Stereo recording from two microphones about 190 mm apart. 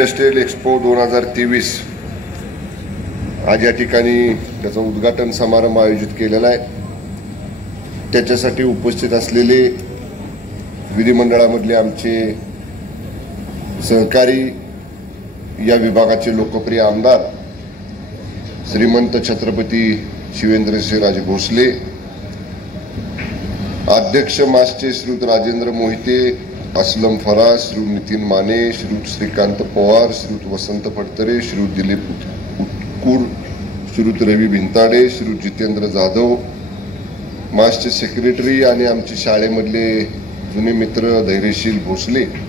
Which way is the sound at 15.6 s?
45° right (ahead or behind).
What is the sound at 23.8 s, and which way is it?
A man's voice, 45° right (ahead or behind).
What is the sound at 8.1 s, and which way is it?
A man's voice, 40° right (ahead or behind).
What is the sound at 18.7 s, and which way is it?
A man's voice, 45° right (ahead or behind).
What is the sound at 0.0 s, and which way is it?
A man's voice, 45° right (ahead or behind).